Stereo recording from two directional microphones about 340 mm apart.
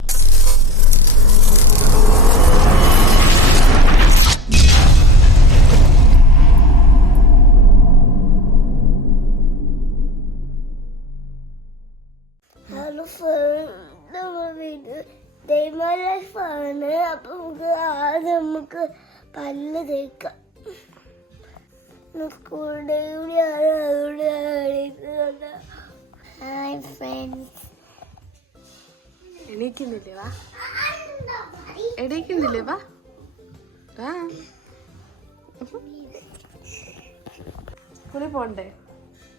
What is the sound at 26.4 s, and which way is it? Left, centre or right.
Child singing, centre.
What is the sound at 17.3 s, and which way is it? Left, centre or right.
Child singing, centre.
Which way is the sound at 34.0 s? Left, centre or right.
Centre.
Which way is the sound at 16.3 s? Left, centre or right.
Centre.